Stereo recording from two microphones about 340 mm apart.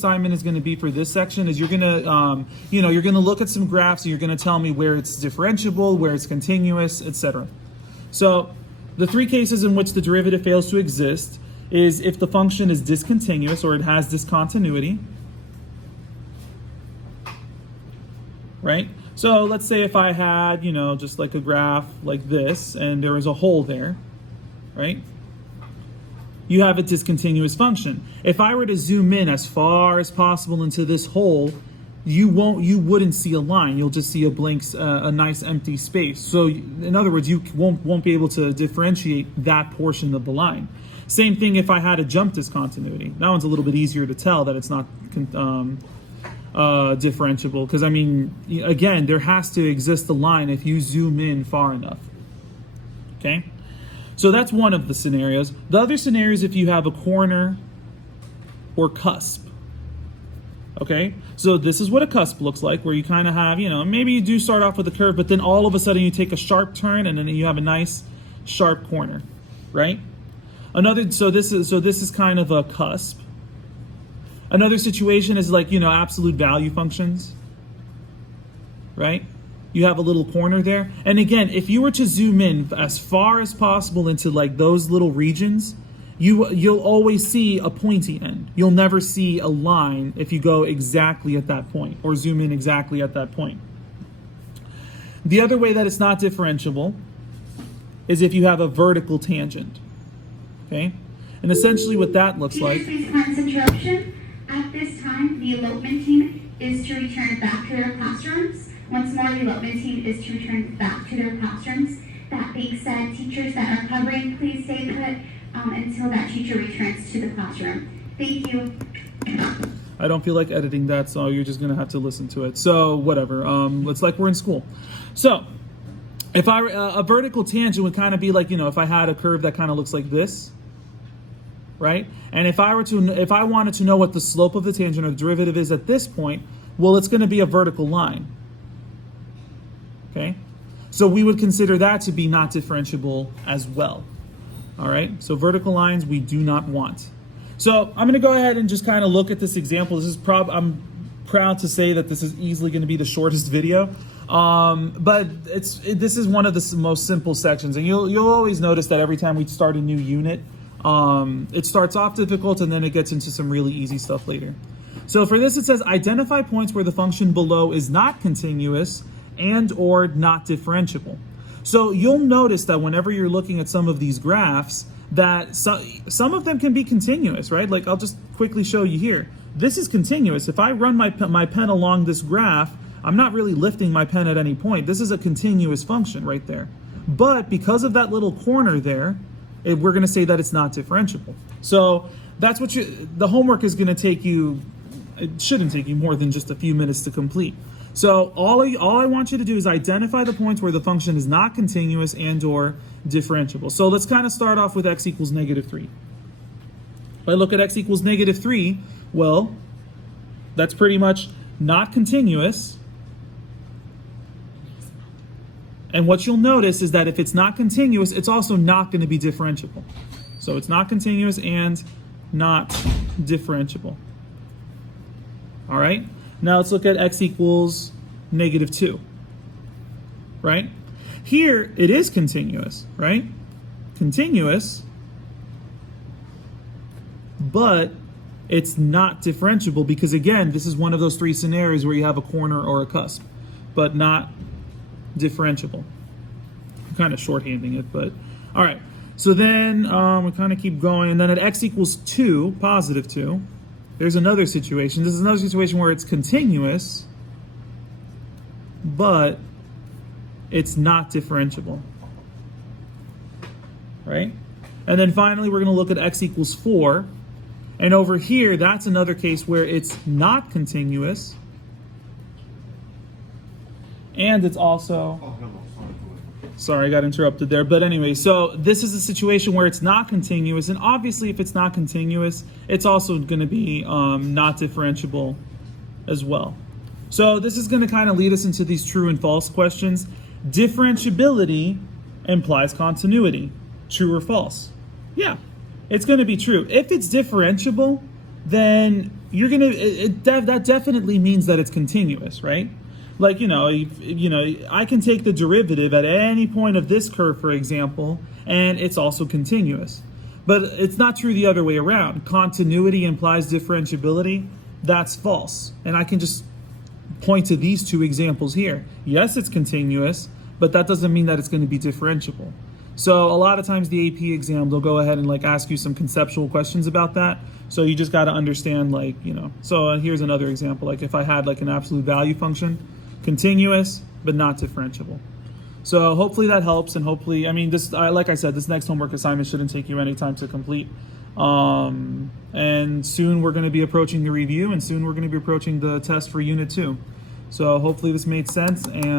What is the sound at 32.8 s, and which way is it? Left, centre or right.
Speech, right.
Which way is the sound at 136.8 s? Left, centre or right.
Centre.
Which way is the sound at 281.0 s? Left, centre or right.
Right.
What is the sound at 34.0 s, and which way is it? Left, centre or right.
Speech, right.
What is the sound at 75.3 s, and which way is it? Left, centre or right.
A man's voice, centre.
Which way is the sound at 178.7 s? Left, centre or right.
Centre.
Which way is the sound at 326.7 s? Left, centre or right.
Right.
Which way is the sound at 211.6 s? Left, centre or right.
Centre.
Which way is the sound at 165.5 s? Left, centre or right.
Left.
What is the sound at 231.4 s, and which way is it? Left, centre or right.
Speech, right.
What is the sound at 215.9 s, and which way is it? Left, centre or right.
Speech, centre.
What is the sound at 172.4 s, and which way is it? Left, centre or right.
Speech, centre.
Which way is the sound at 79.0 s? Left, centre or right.
Centre.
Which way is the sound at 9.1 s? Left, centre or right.
Centre.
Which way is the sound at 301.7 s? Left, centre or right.
Centre.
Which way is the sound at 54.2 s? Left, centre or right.
Centre.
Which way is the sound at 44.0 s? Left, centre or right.
Centre.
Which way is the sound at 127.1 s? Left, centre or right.
Right.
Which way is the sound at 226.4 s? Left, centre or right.
Centre.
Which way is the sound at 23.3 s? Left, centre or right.
Centre.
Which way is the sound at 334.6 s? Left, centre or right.
Centre.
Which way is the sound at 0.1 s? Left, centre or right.
Centre.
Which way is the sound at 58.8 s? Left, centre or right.
Centre.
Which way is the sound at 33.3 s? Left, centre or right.
Centre.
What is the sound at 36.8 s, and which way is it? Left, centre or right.
Speech, right.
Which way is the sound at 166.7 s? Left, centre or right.
Right.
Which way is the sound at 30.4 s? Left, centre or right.
Right.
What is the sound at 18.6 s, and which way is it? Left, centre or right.
Speech, centre.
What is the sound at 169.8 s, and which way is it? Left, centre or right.
Speech, right.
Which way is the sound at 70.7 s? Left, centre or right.
Centre.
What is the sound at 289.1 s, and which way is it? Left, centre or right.
Speech, centre.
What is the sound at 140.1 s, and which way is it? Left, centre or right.
Speech, centre.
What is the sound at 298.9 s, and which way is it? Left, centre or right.
A man's voice, centre.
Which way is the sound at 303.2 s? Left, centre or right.
Centre.